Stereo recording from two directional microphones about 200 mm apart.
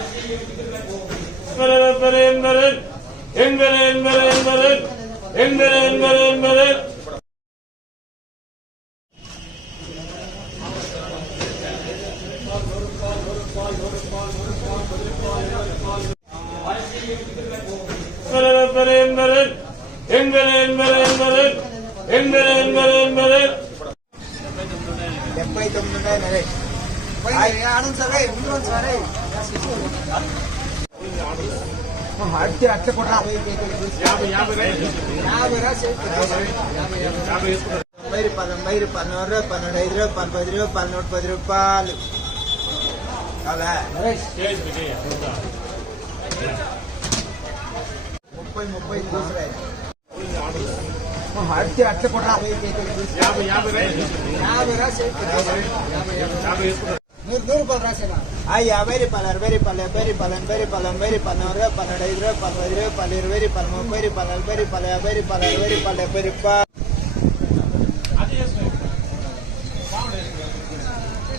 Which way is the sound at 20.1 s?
15° left (ahead or behind).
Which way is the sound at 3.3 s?
15° left (ahead or behind).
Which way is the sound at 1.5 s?
15° left (ahead or behind).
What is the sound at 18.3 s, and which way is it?
Mantra, 15° left (ahead or behind).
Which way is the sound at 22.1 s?
15° left (ahead or behind).